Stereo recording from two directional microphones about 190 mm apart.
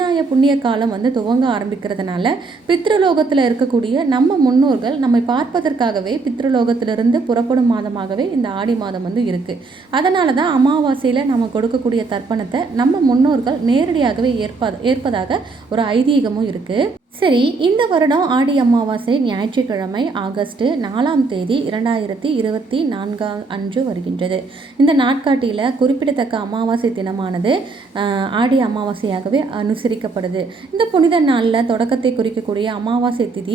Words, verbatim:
புண்ணிய காலம் வந்து துவங்க ஆரம்பிக்கிறதுனால பித்ருலோகத்தில் இருக்கக்கூடிய நம்ம முன்னோர்கள் நம்மை பார்ப்பதற்காகவே பித்ருலோகத்திலிருந்து புறப்படும் மாதமாகவே இந்த ஆடி மாதம் வந்து இருக்குது. அதனால தான் அமாவாசையில் நம்ம கொடுக்கக்கூடிய தர்ப்பணத்தை நம்ம முன்னோர்கள் நேரடியாகவே ஏற்ப ஏற்பதாக ஒரு ஐதீகமும் இருக்குது. சரி, இந்த வருடம் ஆடி அமாவாசை ஞாயிற்றுக்கிழமை ஆகஸ்ட் நாலாம் தேதி இரண்டாயிரத்தி இருபத்தி நான்காம் அன்று வருகின்றது. இந்த நாட்காட்டியில் குறிப்பிடத்தக்க அமாவாசை தினமானது ஆடி அமாவாசையாகவே அனுசரிக்கப்படுது. இந்த புனித நாளில் தொடக்கத்தை குறிக்கக்கூடிய அமாவாசை திதி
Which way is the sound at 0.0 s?
25° right (ahead or behind).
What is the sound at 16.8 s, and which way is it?
A woman's voice, 25° right (ahead or behind).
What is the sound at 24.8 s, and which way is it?
A woman's voice, 25° right (ahead or behind).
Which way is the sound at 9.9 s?
25° right (ahead or behind).